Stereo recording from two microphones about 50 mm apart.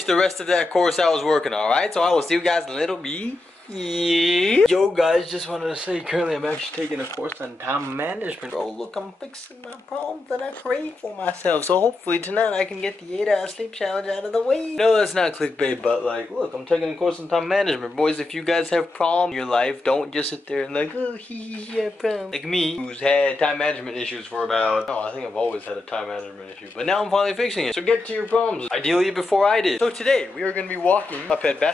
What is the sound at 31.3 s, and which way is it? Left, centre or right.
Speech, centre.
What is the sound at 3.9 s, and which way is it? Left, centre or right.
A man's voice, centre.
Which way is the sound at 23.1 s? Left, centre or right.
Centre.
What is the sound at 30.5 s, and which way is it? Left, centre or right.
Speech, left.